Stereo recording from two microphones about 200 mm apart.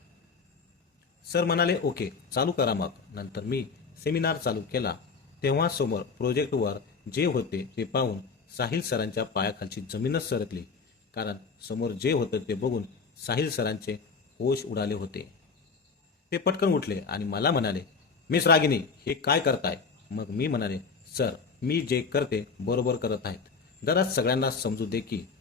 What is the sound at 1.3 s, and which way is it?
A man's voice, 50° left (ahead or behind).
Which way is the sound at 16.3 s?
50° left (ahead or behind).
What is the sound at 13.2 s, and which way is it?
Speech, 50° left (ahead or behind).